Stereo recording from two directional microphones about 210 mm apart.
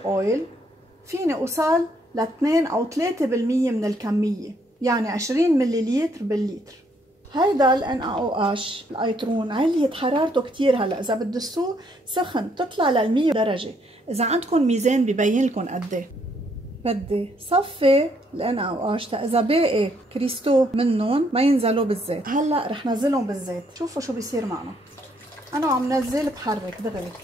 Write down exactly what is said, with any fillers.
اويل فيني اوصل لاثنين او ثلاثة بالمية من الكمية، يعني عشرين مليلتر باللتر. هيدا ال إن إيه أو إتش الايترون عليت حرارته كتير. هلا اذا بتدسوه سخن بتطلع لل مية درجة. اذا عندكم ميزان ببين لكم قد ايه. بدي صفي ال إن إيه أو إتش تا اذا باقي كريستو منهم ما ينزلوا بالزيت. هلا رح نزلهم بالزيت، شوفوا شو بيصير معنا. انا عم نزل بحرك دغري.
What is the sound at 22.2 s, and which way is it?
A woman's voice, 40° right (ahead or behind).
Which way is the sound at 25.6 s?
15° right (ahead or behind).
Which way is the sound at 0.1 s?
15° right (ahead or behind).